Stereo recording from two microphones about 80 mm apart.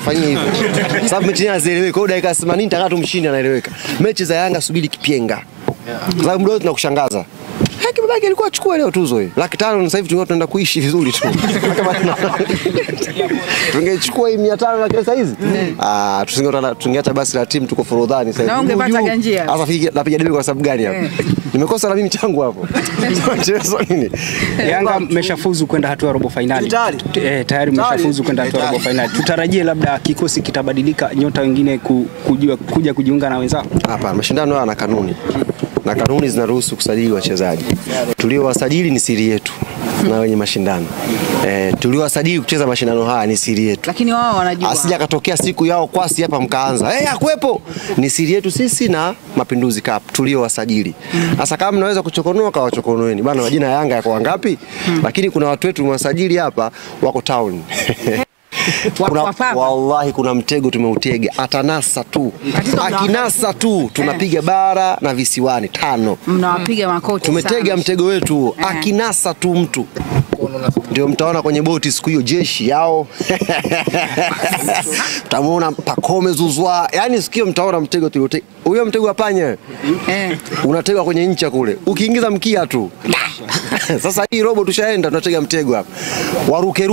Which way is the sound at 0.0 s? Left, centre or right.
Centre.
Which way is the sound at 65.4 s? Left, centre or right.
Centre.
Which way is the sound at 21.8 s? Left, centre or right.
Centre.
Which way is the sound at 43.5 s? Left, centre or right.
Centre.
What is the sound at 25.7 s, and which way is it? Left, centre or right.
Speech, right.